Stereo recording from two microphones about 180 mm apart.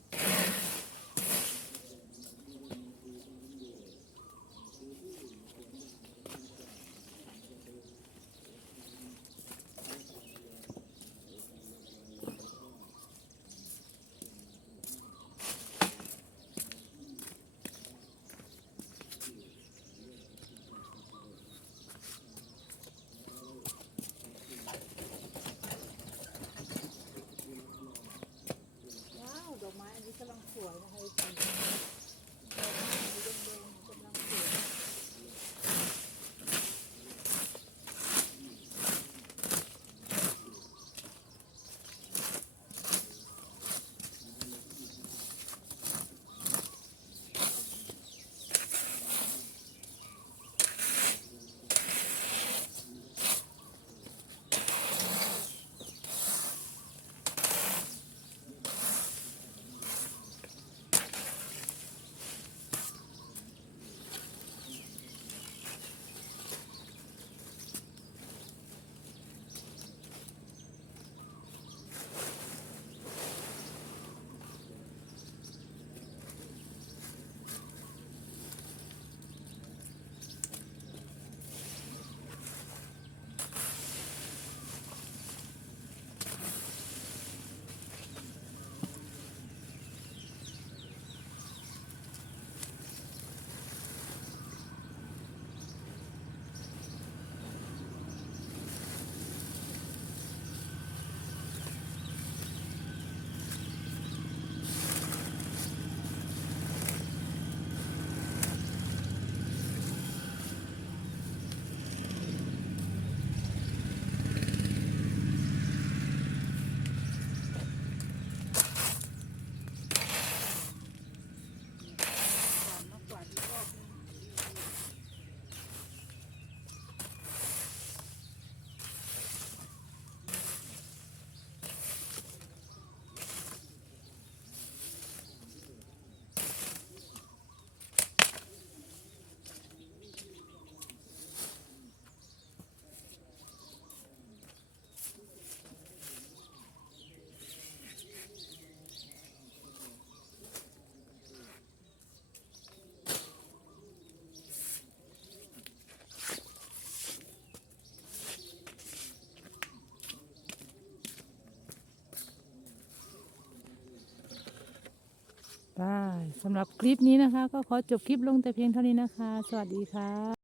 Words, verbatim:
กำลังสวยนะคะจริงๆกำลังสวยสำหรับคลิปนี้นะคะก็ขอจบคลิปลงแต่เพียงเท่านี้นะคะสวัสดีค่ะ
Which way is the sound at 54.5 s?
35° right (ahead or behind).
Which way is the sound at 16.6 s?
10° left (ahead or behind).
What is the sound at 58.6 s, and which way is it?
Snake, 20° right (ahead or behind).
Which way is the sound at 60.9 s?
Centre (ahead or behind).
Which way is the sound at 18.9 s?
5° left (ahead or behind).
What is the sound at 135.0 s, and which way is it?
Bird, centre (ahead or behind).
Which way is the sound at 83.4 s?
5° right (ahead or behind).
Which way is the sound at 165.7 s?
15° left (ahead or behind).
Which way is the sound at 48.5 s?
55° right (ahead or behind).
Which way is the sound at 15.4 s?
5° left (ahead or behind).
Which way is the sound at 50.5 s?
65° right (ahead or behind).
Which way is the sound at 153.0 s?
25° left (ahead or behind).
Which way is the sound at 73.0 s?
20° left (ahead or behind).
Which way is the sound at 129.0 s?
5° left (ahead or behind).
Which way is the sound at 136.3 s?
5° left (ahead or behind).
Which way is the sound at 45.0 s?
25° right (ahead or behind).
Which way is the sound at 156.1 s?
Centre (ahead or behind).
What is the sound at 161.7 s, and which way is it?
Walk, 15° left (ahead or behind).